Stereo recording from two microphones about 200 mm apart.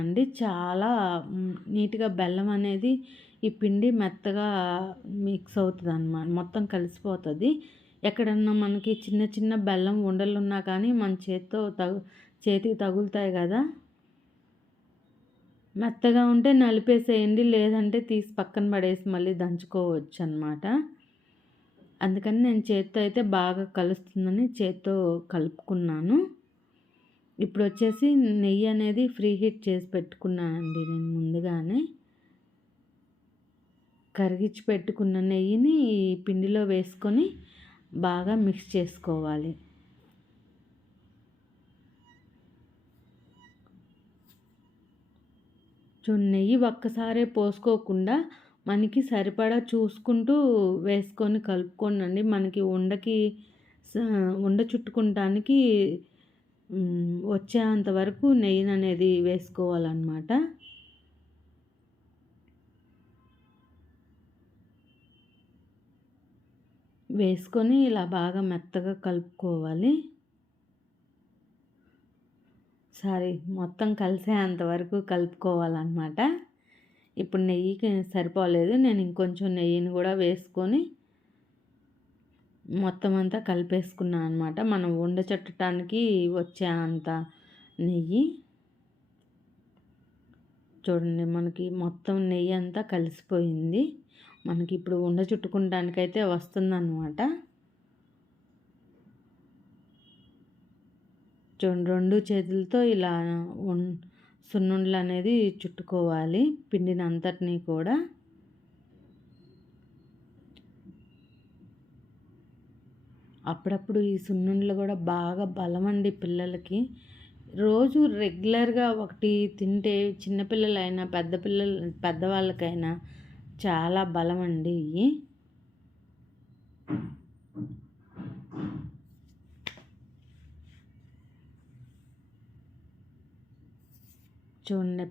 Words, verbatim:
అండి. చాలా నీట్గా బెల్లం అనేది ఈ పిండి మెత్తగా మిక్స్ అవుతుంది అన్నమాట, మొత్తం కలిసిపోతుంది. ఎక్కడన్నా మనకి చిన్న చిన్న బెల్లం ఉండలు ఉన్నా కానీ మన చేతితో తగు చేతికి తగులుతాయి కదా. మెత్తగా ఉంటే నలిపేసేయండి, లేదంటే తీసి పక్కన పడేసి మళ్ళీ దంచుకోవచ్చు అన్నమాట. అందుకని నేను చేతితో అయితే బాగా కలుస్తుందని చేతితో కలుపుకున్నాను. ఇప్పుడు వచ్చేసి నెయ్యి అనేది ఫ్రీ హీట్ చేసి పెట్టుకున్నానండి నేను ముందుగానే. కరిగించి పెట్టుకున్న నెయ్యిని ఈ పిండిలో వేసుకొని బాగా మిక్స్ చేసుకోవాలి. చూడండి, నెయ్యి ఒక్కసారే పోసుకోకుండా మనకి సరిపడా చూసుకుంటూ వేసుకొని కలుపుకోండి. మనకి ఉండకి ఉండ చుట్టుకుంటానికి వచ్చేంత వరకు నెయ్యి అనేది వేసుకోవాలన్నమాట. వేసుకొని ఇలా బాగా మెత్తగా కలుపుకోవాలి. సారీ మొత్తం కలిసేంత వరకు కలుపుకోవాలన్నమాట. ఇప్పుడు నెయ్యికి సరిపోలేదు, నేను ఇంకొంచెం నెయ్యిని కూడా వేసుకొని మొత్తం అంతా కలిపేసుకున్నాను అనమాట. మనం ఉండ చుట్టడానికి వచ్చే అంత నెయ్యి. చూడండి, మనకి మొత్తం నెయ్యి అంతా కలిసిపోయింది. మనకి ఇప్పుడు ఉండ చుట్టుకుంటానికైతే వస్తుందన్నమాట. చూడండి, రెండు చేతులతో ఇలా సున్నుండలు అనేది చుట్టుకోవాలి పిండిని అంతటినీ కూడా. అప్పుడప్పుడు ఈ సున్నుండలు కూడా బాగా బలం అండి పిల్లలకి. రోజు రెగ్యులర్గా ఒకటి తింటే చిన్నపిల్లలైనా పెద్ద పిల్లలు పెద్దవాళ్ళకైనా చాలా బలం అండి ఇవి. చూడండి,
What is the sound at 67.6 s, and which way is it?
Speech, centre (ahead or behind).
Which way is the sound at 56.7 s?
Centre (ahead or behind).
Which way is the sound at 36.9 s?
10° right (ahead or behind).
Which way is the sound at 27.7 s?
10° left (ahead or behind).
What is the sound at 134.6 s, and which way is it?
Speech, centre (ahead or behind).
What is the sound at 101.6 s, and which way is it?
Speech, centre (ahead or behind).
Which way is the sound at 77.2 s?
5° left (ahead or behind).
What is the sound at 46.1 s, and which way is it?
A woman's voice, 5° left (ahead or behind).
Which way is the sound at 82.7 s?
Centre (ahead or behind).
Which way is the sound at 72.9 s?
5° left (ahead or behind).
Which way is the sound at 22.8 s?
5° left (ahead or behind).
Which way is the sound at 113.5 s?
Centre (ahead or behind).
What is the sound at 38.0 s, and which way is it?
A woman's voice, 5° left (ahead or behind).